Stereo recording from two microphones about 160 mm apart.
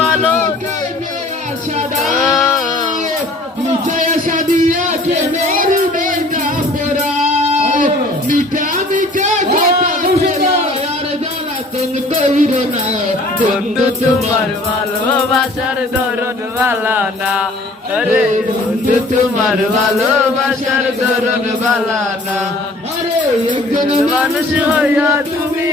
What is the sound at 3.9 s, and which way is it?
Music, 55° right (ahead or behind).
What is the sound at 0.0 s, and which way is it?
Music, 5° left (ahead or behind).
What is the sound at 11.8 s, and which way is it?
Music, 45° right (ahead or behind).